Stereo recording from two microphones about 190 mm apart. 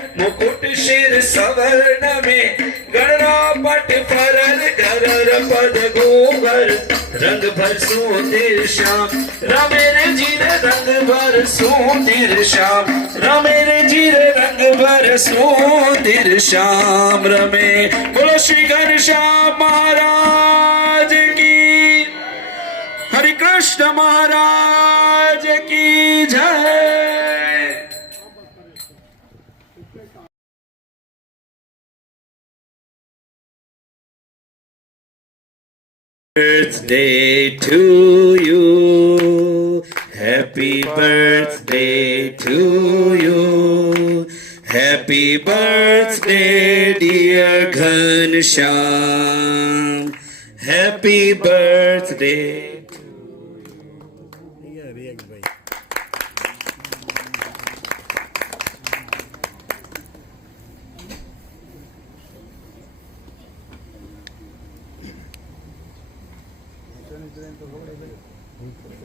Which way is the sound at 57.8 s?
45° right (ahead or behind).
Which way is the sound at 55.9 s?
60° right (ahead or behind).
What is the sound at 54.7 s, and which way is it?
Chop, 55° left (ahead or behind).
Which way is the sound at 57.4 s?
65° right (ahead or behind).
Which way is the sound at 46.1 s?
60° right (ahead or behind).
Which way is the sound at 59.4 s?
55° right (ahead or behind).